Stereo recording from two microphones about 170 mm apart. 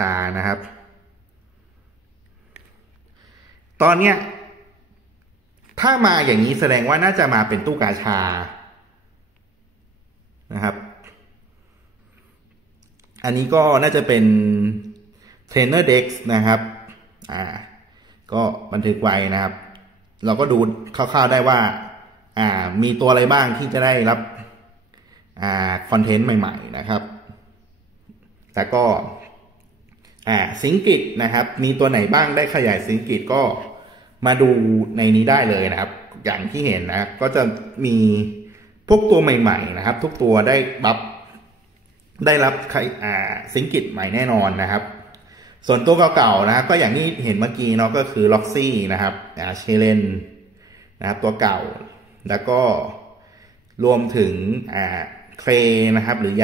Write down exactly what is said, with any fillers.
ตานะครับตอนเนี้ยถ้ามาอย่างนี้แสดงว่าน่าจะมาเป็นตู้กาชานะครับอันนี้ก็น่าจะเป็นเทรนเนอร์เด็กซ์นะครับอ่าก็บันทึกไว้นะครับเราก็ดูคร่าวๆได้ว่าอ่ามีตัวอะไรบ้างที่จะได้รับอ่าคอนเทนต์ใหม่ๆนะครับแต่ก็อ่าสิงกิตนะครับมีตัวไหนบ้างได้ขยายสิงกิตก็มาดูในนี้ได้เลยนะครับอย่างที่เห็นนะก็จะมีพวกตัวใหม่ๆนะครับทุกตัวได้บัฟได้รับอ่าสิงกิตใหม่แน่นอนนะครับส่วนตัวเก่าๆนะครับก็อย่างที่เห็นเมื่อกี้เนาะก็คือล็อกซี่นะครับอ่าเชเลนนะครับตัวเก่าแล้วก็รวมถึงอ่าเครนะครับหรือ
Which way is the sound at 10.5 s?
20° right (ahead or behind).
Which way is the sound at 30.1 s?
25° right (ahead or behind).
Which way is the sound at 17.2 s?
25° right (ahead or behind).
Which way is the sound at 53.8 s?
20° right (ahead or behind).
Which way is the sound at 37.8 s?
20° right (ahead or behind).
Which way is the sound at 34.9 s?
20° right (ahead or behind).